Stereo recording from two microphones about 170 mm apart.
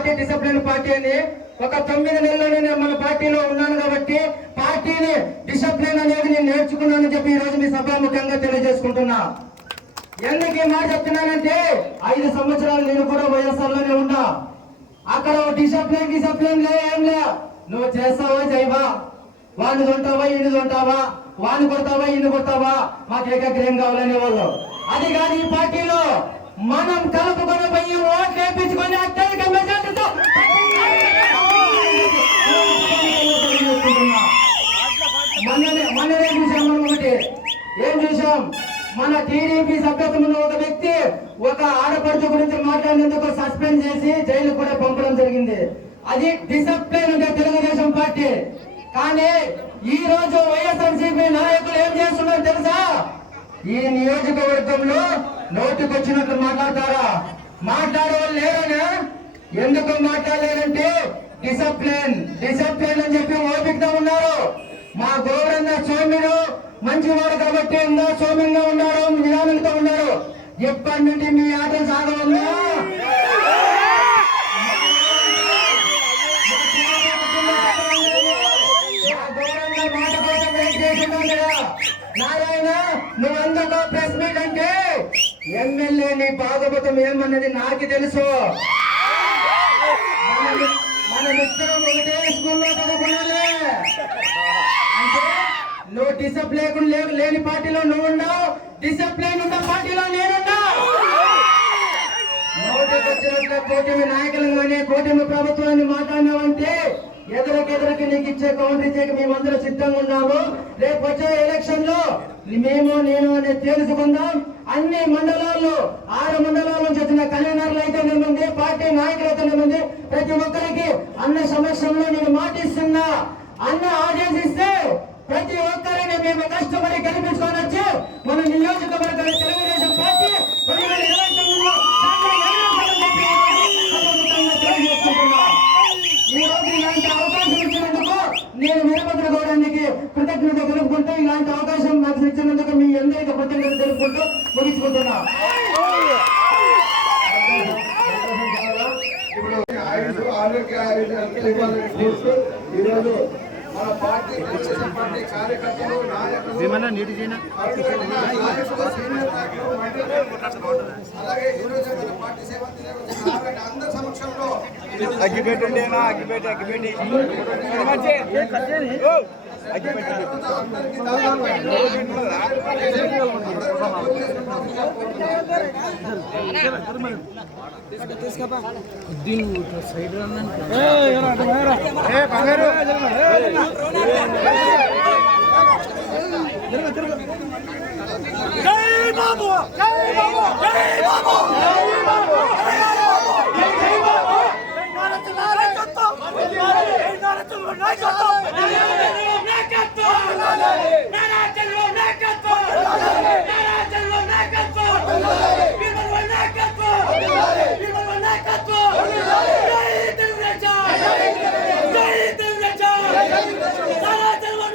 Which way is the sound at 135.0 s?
50° left (ahead or behind).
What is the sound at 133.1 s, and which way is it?
Crowd, 60° left (ahead or behind).